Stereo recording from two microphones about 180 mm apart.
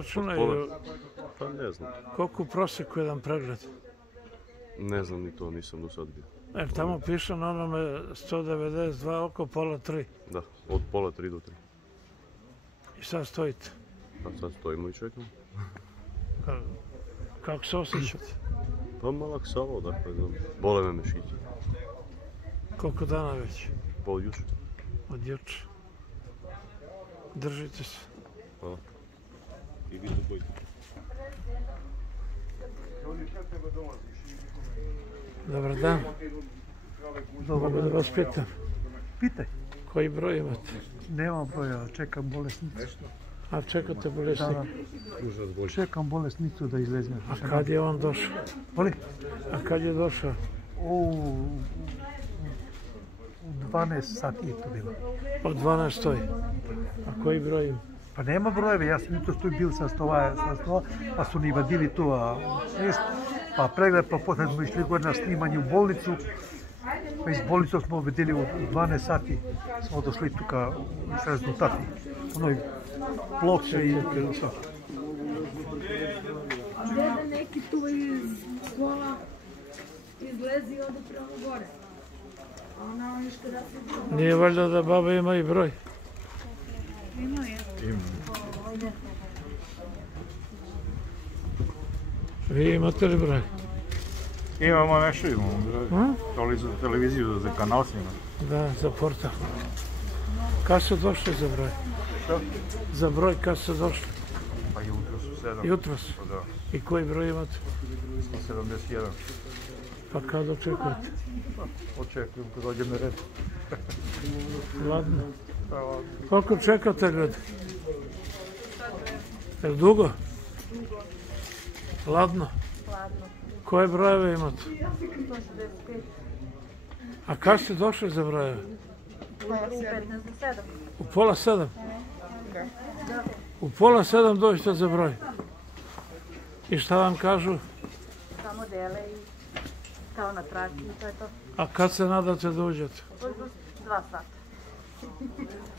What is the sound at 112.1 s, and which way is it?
Speech, 5° right (ahead or behind).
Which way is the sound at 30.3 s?
55° left (ahead or behind).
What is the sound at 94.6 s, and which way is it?
Speech, 10° left (ahead or behind).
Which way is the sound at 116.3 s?
20° right (ahead or behind).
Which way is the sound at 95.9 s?
15° right (ahead or behind).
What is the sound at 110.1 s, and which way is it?
Speech, 20° right (ahead or behind).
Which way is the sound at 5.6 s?
20° right (ahead or behind).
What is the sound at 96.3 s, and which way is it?
Speech, 5° left (ahead or behind).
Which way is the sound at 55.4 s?
10° right (ahead or behind).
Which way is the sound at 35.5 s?
10° right (ahead or behind).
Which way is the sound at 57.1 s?
20° right (ahead or behind).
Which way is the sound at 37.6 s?
15° right (ahead or behind).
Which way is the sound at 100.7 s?
10° right (ahead or behind).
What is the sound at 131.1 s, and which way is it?
Speech, 10° right (ahead or behind).